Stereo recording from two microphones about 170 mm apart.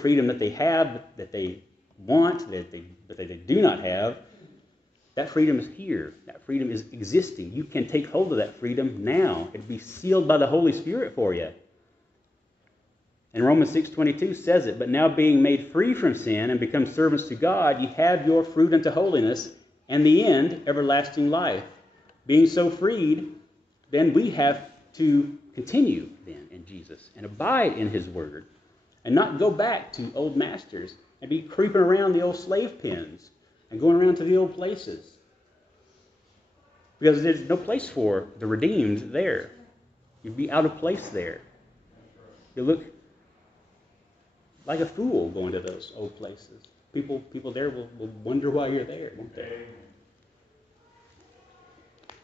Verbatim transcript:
freedom that they have, that they want, that they, but that they do not have, that freedom is here. That freedom is existing. You can take hold of that freedom now. It'll be sealed by the Holy Spirit for you. And Romans six twenty-two says it, but now being made free from sin and become servants to God, you have your fruit unto holiness, and the end, everlasting life. Being so freed, then we have to continue then in Jesus and abide in his word and not go back to old masters and be creeping around the old slave pens and going around to the old places. Because there's no place for the redeemed there. You'd be out of place there. You look like a fool going to those old places. People people there will, will wonder why you're there, won't they?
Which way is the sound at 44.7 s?
20° left (ahead or behind).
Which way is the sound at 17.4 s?
15° left (ahead or behind).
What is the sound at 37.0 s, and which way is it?
A man's voice, 20° left (ahead or behind).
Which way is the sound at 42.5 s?
15° left (ahead or behind).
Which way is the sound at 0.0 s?
20° left (ahead or behind).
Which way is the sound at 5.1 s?
20° left (ahead or behind).